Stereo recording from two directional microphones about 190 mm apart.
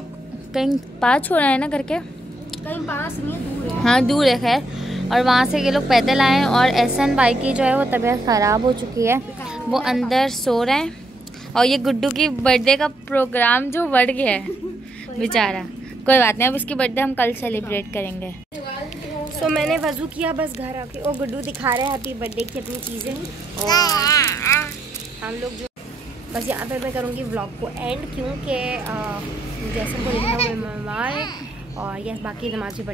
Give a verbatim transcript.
कहीं पास छोड़ा है ना करके, कहीं पास नहीं है, दूर है। हाँ दूर है खैर। और वहाँ से ये लोग पैदल आए और एहसन भाई की जो है वो तबीयत ख़राब हो चुकी है, वो अंदर सो रहे हैं। और ये गुड्डू की बर्थडे का प्रोग्राम जो बढ़ गया है बेचारा, कोई बात नहीं, अब इसकी बर्थडे हम कल सेलिब्रेट करेंगे। तो so, मैंने वज़ू किया बस घर आके। और गुड्डू दिखा रहे हैं हैप्पी बर्थडे की अपनी चीज़ें। और हम लोग जो बस यहाँ पे मैं करूँगी व्लॉग को एंड, क्योंकि जैसे को लिखा हुआ है और यस बाकी नमाज़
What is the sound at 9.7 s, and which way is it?
A woman's voice, centre (ahead or behind).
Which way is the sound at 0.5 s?
Centre (ahead or behind).